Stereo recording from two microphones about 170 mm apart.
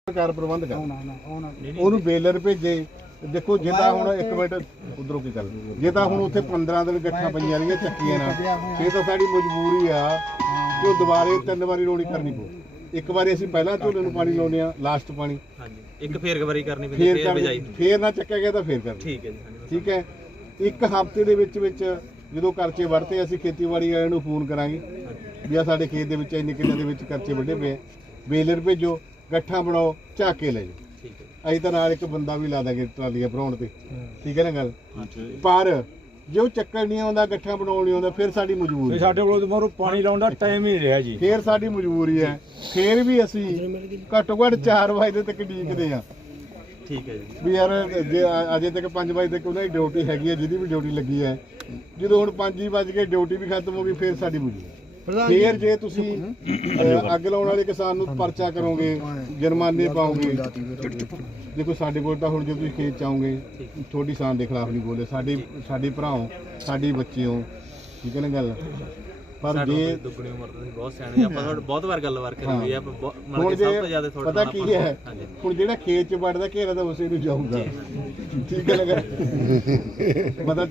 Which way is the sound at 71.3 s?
5° right (ahead or behind).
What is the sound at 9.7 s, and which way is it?
A man's voice, 15° left (ahead or behind).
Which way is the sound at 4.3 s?
15° left (ahead or behind).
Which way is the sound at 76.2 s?
5° left (ahead or behind).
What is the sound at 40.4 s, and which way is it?
Speech, 30° right (ahead or behind).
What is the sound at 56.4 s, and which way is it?
Speech, 35° left (ahead or behind).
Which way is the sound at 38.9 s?
35° right (ahead or behind).